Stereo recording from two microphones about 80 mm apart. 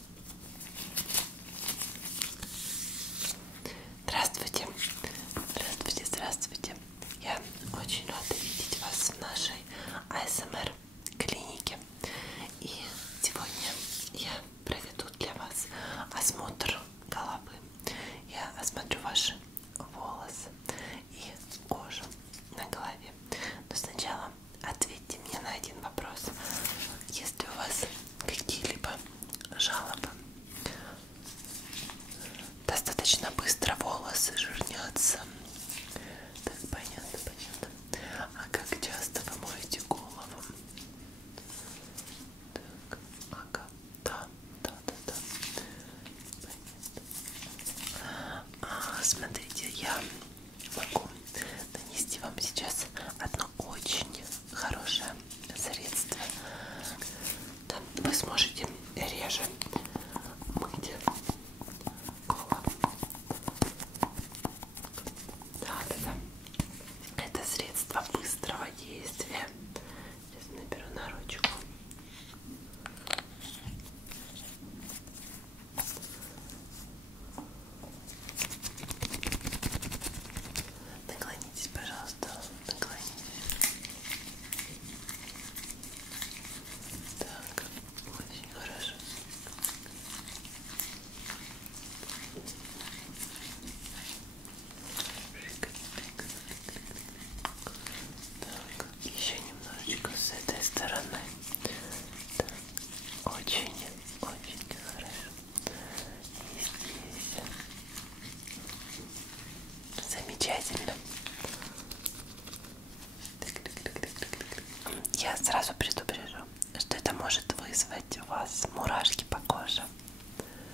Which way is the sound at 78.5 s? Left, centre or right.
Centre.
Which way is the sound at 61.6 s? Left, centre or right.
Left.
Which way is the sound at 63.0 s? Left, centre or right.
Left.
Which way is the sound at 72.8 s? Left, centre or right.
Centre.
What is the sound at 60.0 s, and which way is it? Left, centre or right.
Clip-clop, centre.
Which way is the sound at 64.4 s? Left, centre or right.
Centre.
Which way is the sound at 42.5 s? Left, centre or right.
Centre.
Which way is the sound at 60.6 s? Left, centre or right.
Centre.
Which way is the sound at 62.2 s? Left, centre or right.
Centre.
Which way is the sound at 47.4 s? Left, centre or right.
Centre.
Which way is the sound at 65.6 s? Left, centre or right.
Centre.